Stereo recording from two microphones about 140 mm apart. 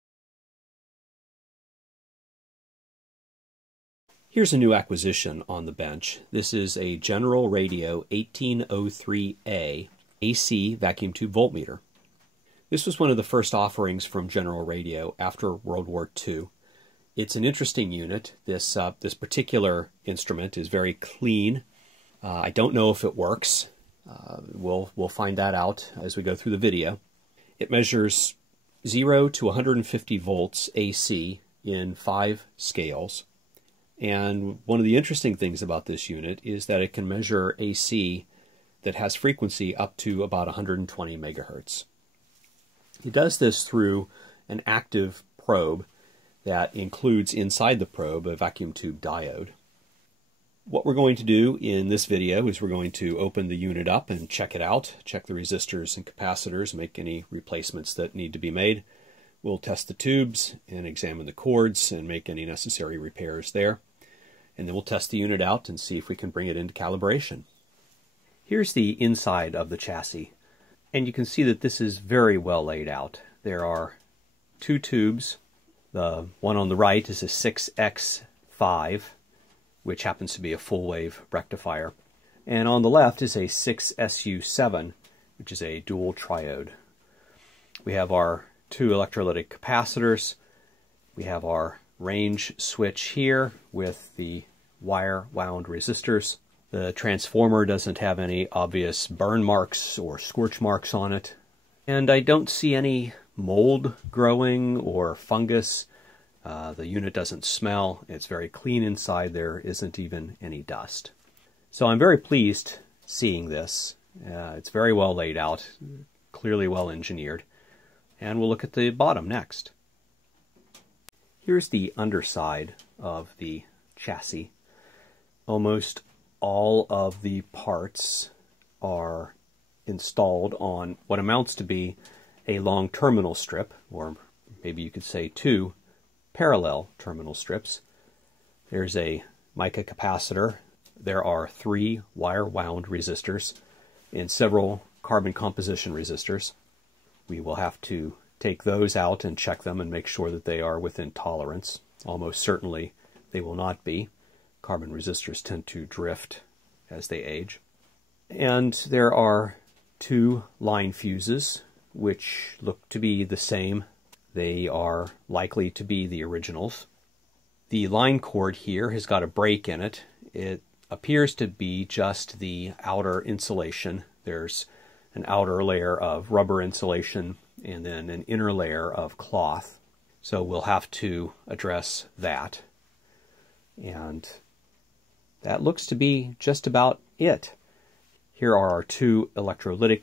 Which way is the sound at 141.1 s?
5° left (ahead or behind).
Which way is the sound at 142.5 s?
15° left (ahead or behind).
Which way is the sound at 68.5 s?
10° left (ahead or behind).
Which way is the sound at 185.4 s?
25° left (ahead or behind).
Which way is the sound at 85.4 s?
10° left (ahead or behind).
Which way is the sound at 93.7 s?
20° left (ahead or behind).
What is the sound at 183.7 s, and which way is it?
Speech, 20° left (ahead or behind).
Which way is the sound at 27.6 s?
50° right (ahead or behind).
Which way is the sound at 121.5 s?
15° left (ahead or behind).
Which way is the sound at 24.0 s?
35° right (ahead or behind).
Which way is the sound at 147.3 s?
15° left (ahead or behind).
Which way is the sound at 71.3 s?
5° left (ahead or behind).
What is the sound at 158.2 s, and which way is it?
Speech, 20° left (ahead or behind).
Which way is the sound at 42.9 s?
35° right (ahead or behind).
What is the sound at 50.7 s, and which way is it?
Speech, 55° right (ahead or behind).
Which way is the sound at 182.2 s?
15° left (ahead or behind).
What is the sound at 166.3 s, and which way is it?
Speech, 10° left (ahead or behind).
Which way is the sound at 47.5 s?
50° right (ahead or behind).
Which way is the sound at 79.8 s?
5° left (ahead or behind).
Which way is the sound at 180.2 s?
10° left (ahead or behind).